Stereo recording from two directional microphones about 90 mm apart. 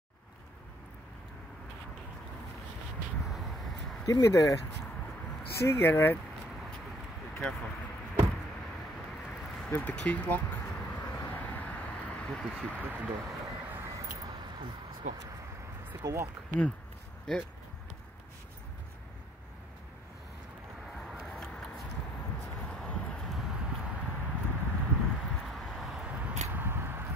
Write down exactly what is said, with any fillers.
Give me the C again, right? Be careful. You have the key lock? You have the key, lock the door. Mm, let's go. Let's take a walk. Mm. Yeah.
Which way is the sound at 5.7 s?
30° left (ahead or behind).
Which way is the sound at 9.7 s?
20° left (ahead or behind).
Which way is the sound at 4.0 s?
35° left (ahead or behind).